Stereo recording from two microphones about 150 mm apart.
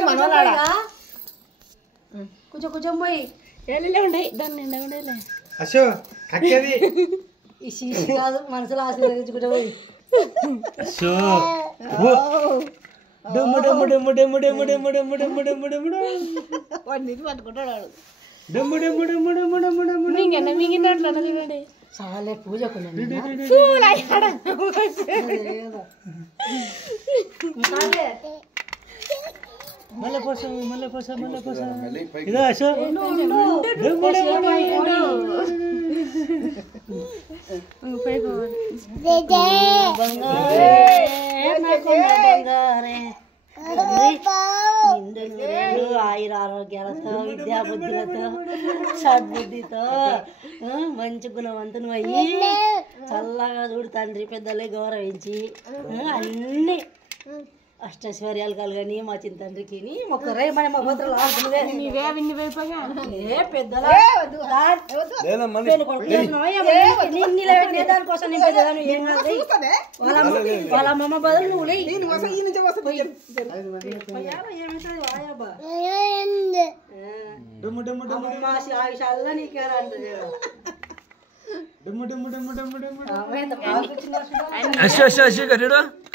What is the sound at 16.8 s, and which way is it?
Speech, 65° left (ahead or behind).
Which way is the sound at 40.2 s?
45° left (ahead or behind).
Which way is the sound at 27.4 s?
20° right (ahead or behind).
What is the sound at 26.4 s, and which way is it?
Speech, 30° left (ahead or behind).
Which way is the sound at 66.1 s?
60° left (ahead or behind).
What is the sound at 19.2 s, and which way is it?
Speech, 30° left (ahead or behind).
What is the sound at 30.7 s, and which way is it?
Speech, 35° left (ahead or behind).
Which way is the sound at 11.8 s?
55° left (ahead or behind).